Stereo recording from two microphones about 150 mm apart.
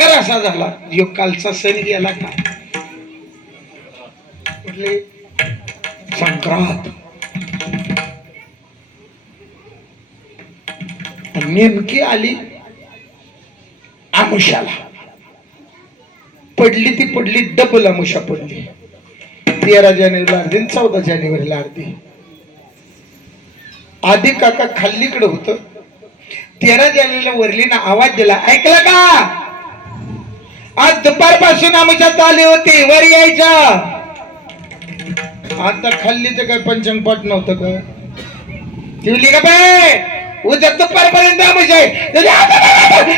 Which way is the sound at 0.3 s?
60° left (ahead or behind).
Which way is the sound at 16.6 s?
50° left (ahead or behind).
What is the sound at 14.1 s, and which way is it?
A man's voice, 55° left (ahead or behind).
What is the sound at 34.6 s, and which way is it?
Speech, 55° left (ahead or behind).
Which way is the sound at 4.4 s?
55° left (ahead or behind).